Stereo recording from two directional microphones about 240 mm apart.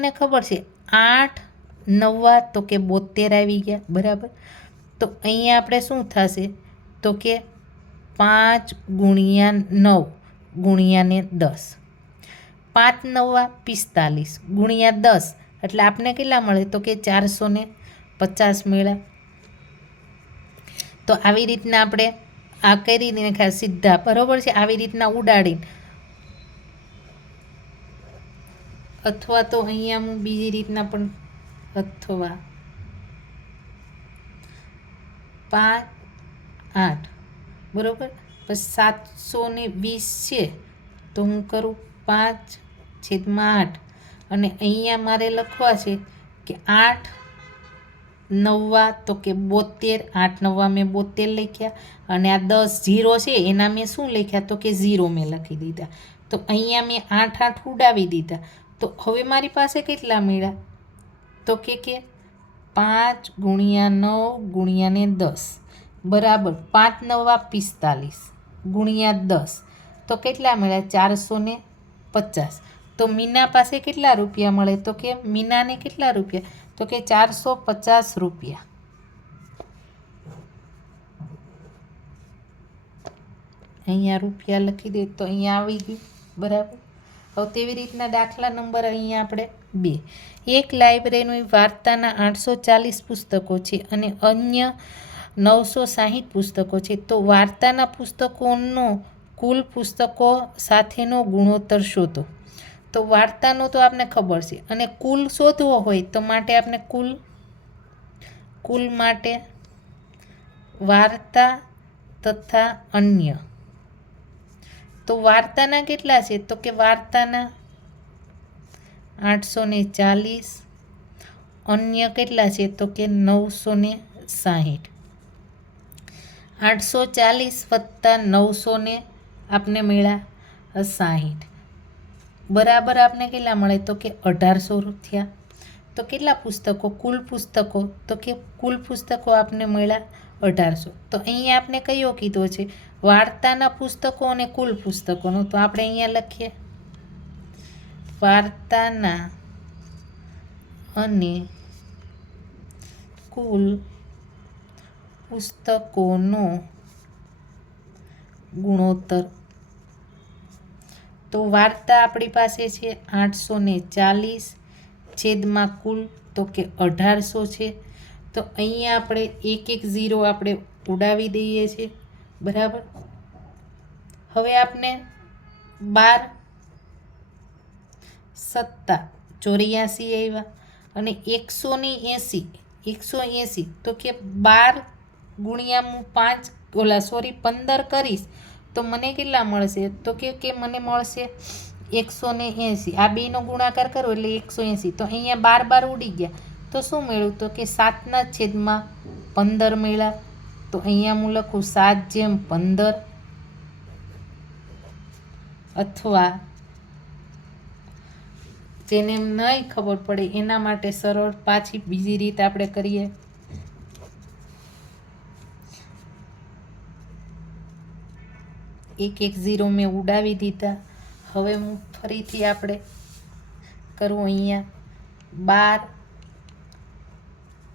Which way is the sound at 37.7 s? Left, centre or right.
Left.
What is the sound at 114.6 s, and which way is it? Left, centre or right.
A woman's voice, left.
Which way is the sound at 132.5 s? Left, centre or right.
Left.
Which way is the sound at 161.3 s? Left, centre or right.
Left.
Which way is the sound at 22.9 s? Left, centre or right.
Left.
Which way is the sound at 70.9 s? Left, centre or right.
Left.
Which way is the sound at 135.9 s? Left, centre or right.
Left.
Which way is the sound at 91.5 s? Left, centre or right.
Left.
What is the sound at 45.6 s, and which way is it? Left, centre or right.
A woman's voice, left.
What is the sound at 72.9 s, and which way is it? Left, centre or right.
A woman's voice, left.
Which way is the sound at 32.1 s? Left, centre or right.
Left.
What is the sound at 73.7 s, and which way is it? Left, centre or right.
A woman's voice, left.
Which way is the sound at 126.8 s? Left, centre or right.
Left.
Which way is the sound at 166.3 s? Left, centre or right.
Left.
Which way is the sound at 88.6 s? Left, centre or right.
Left.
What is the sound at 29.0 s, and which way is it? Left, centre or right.
A woman's voice, left.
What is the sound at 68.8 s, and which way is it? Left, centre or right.
Speech, left.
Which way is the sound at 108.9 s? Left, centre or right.
Left.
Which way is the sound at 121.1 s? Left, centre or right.
Left.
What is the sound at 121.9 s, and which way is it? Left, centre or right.
A woman's voice, left.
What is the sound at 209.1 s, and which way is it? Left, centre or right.
A woman's voice, left.